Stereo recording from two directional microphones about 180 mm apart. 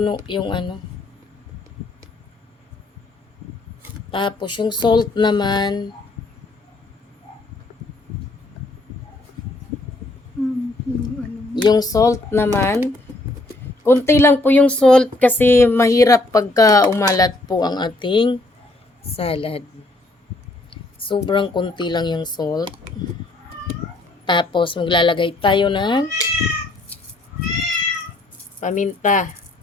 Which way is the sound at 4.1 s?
25° left (ahead or behind).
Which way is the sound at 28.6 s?
45° left (ahead or behind).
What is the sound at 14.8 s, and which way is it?
A woman's voice, 5° left (ahead or behind).